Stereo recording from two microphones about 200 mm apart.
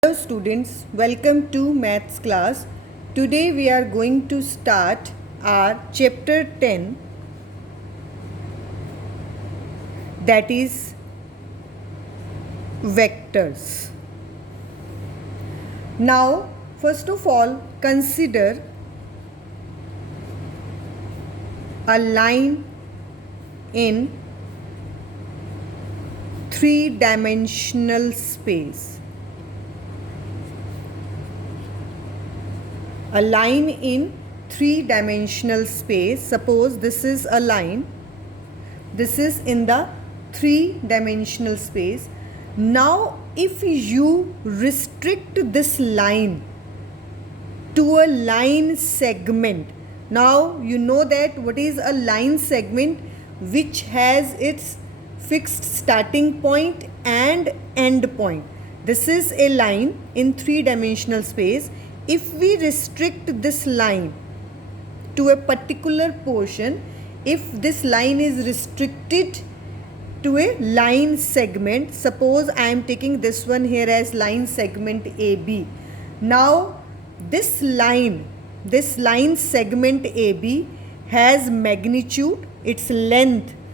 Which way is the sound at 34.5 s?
40° right (ahead or behind).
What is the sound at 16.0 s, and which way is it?
A woman's voice, 40° right (ahead or behind).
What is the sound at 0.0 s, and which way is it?
A woman's voice, 35° right (ahead or behind).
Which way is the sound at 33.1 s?
30° right (ahead or behind).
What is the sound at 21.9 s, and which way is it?
A woman's voice, 45° right (ahead or behind).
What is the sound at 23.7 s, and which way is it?
A woman's voice, 45° right (ahead or behind).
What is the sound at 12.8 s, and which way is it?
A woman's voice, 45° right (ahead or behind).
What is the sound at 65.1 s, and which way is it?
A woman's voice, 45° right (ahead or behind).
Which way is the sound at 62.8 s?
45° right (ahead or behind).